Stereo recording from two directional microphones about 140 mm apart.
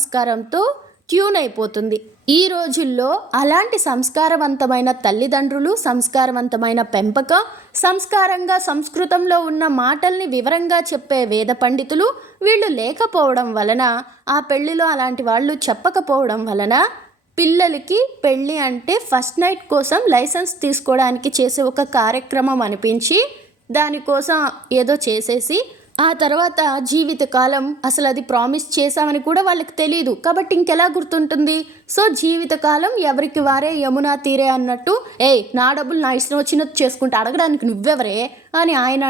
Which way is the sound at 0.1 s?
25° right (ahead or behind).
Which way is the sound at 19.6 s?
20° right (ahead or behind).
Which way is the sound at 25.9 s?
35° right (ahead or behind).